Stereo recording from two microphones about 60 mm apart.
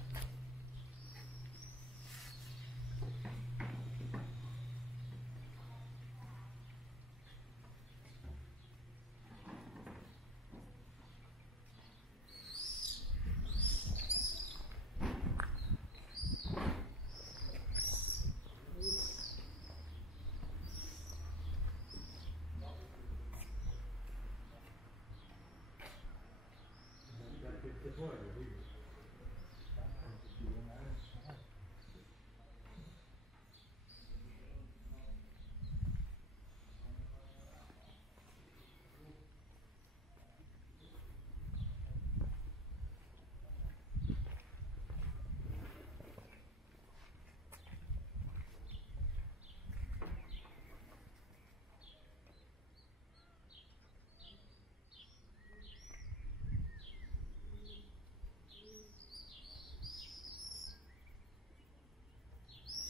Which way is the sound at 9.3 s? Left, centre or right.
Centre.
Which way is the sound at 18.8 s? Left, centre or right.
Right.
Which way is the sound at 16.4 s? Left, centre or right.
Centre.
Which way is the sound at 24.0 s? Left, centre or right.
Centre.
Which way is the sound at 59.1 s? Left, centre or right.
Centre.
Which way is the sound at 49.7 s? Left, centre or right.
Centre.